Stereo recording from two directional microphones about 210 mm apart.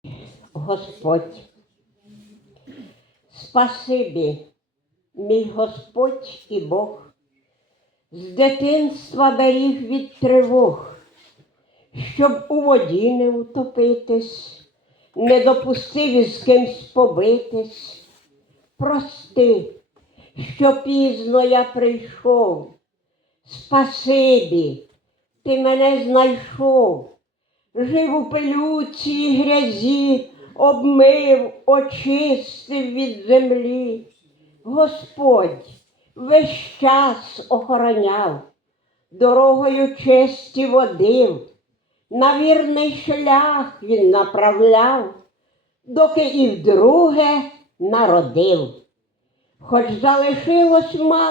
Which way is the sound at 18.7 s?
30° left (ahead or behind).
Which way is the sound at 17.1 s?
25° left (ahead or behind).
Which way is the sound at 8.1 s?
25° left (ahead or behind).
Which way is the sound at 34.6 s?
25° left (ahead or behind).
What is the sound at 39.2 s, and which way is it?
A woman's voice, 25° left (ahead or behind).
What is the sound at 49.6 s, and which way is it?
A woman's voice, 25° left (ahead or behind).